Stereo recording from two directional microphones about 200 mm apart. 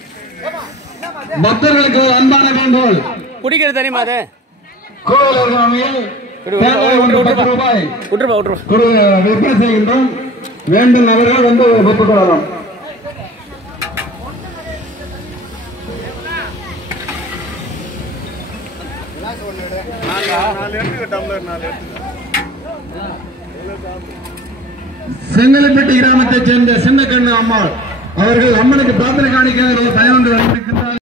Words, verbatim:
பக்தர்களுக்கு ஒரு அன்பான வேண்டுகோள். குடிக்கிறது தெரியுமா? அது விற்பனை செய்கின்றோம். வேண்டும் நபர்கள் வந்து பெற்றுக் கொள்ளலாம். செங்கல்பட்டு கிராமத்தைச் சேர்ந்த சின்னக்கண்ணு அம்மாள் அவர்கள் அம்மனுக்கு பிரார்த்தனை காணிக்க பதினொன்று வந்திருக்கிறார்.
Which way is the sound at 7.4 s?
30° left (ahead or behind).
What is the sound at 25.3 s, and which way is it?
A man's voice, 50° right (ahead or behind).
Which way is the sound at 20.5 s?
10° left (ahead or behind).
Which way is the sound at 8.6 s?
50° left (ahead or behind).